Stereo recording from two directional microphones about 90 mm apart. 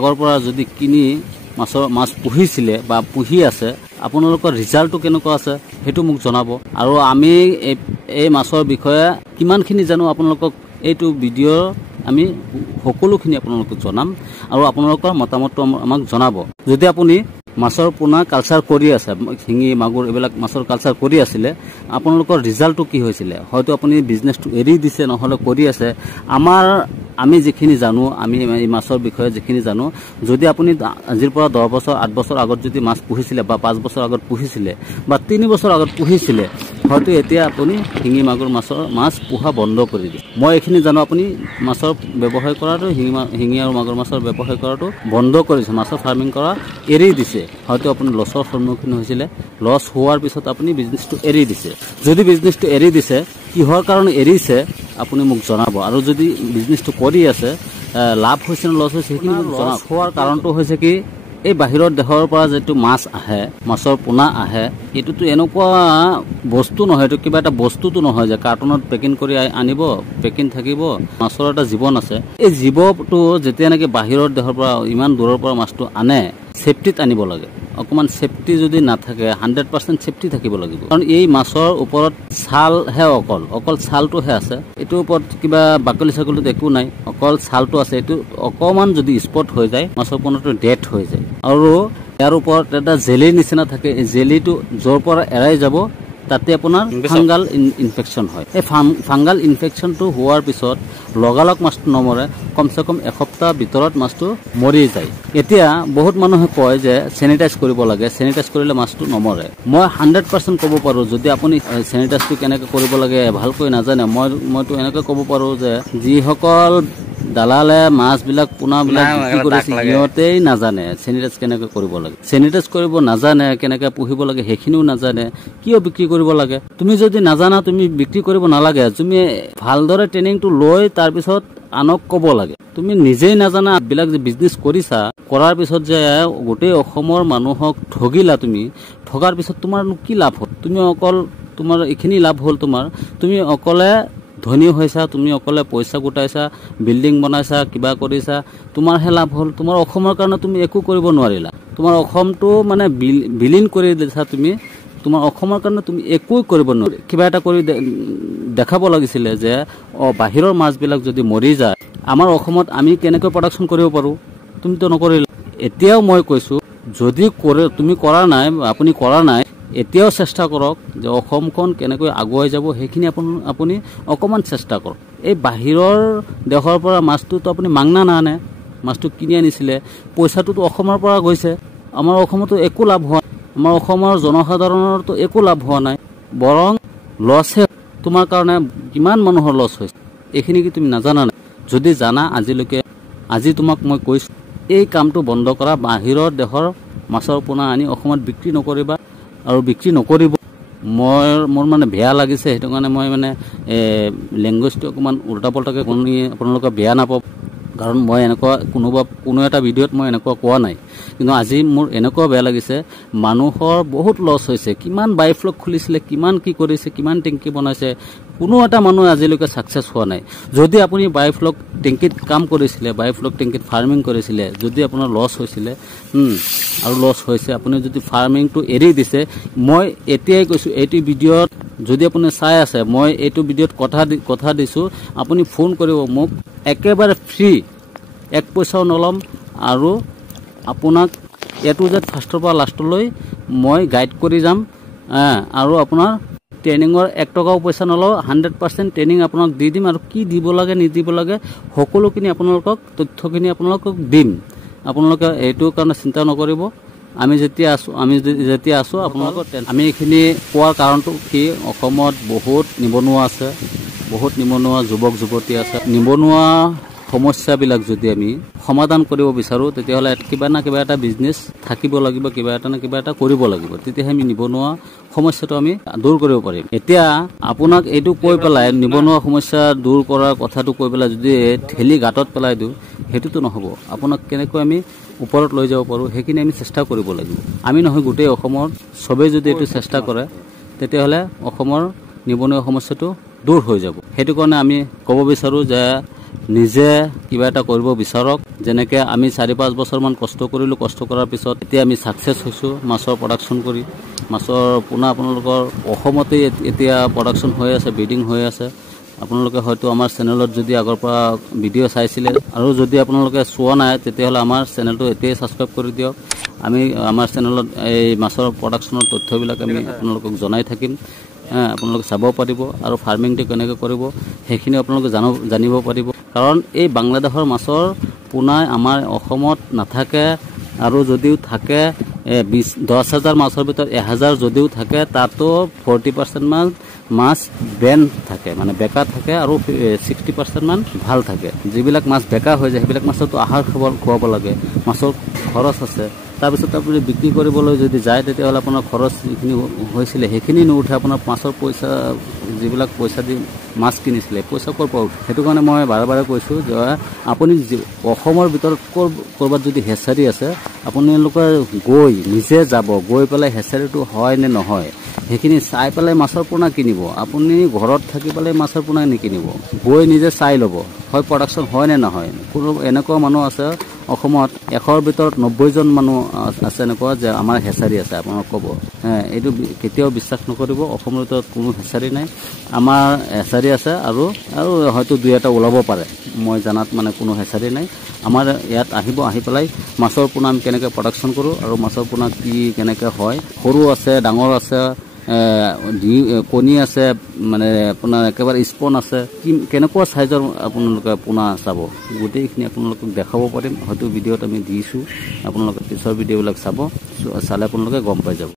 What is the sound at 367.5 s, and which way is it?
Speech, 30° left (ahead or behind).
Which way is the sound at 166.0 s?
25° left (ahead or behind).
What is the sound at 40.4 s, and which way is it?
Speech, 30° left (ahead or behind).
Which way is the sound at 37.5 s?
Centre (ahead or behind).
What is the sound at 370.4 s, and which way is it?
Speech, 30° left (ahead or behind).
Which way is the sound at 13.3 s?
20° left (ahead or behind).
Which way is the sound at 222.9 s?
30° left (ahead or behind).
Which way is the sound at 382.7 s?
30° left (ahead or behind).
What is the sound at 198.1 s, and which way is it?
Speech, 35° left (ahead or behind).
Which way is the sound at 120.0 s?
20° left (ahead or behind).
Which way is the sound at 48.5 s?
15° left (ahead or behind).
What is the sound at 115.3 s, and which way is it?
A man's voice, 25° left (ahead or behind).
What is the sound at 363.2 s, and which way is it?
Speech, 30° left (ahead or behind).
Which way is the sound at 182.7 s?
30° left (ahead or behind).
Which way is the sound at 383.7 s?
30° left (ahead or behind).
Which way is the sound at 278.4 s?
35° left (ahead or behind).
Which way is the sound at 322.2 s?
30° left (ahead or behind).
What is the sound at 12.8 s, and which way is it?
Speech, 35° left (ahead or behind).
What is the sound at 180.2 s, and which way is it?
Speech, 30° left (ahead or behind).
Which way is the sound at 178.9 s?
20° left (ahead or behind).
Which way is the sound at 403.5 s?
15° left (ahead or behind).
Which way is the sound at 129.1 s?
20° left (ahead or behind).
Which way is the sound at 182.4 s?
20° left (ahead or behind).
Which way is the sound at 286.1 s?
20° left (ahead or behind).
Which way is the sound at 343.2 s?
35° left (ahead or behind).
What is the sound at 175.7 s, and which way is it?
Speech, 35° left (ahead or behind).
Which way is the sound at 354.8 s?
35° left (ahead or behind).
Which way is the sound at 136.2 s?
25° left (ahead or behind).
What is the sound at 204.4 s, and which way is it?
Speech, 30° left (ahead or behind).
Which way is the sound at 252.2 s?
5° right (ahead or behind).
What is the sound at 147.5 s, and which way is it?
Speech, 40° left (ahead or behind).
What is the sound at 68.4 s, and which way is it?
Speech, 30° left (ahead or behind).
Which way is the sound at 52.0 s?
25° left (ahead or behind).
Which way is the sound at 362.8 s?
35° left (ahead or behind).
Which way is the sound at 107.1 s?
Centre (ahead or behind).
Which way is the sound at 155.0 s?
20° left (ahead or behind).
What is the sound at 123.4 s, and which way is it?
Speech, 15° left (ahead or behind).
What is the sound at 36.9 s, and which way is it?
Speech, 25° left (ahead or behind).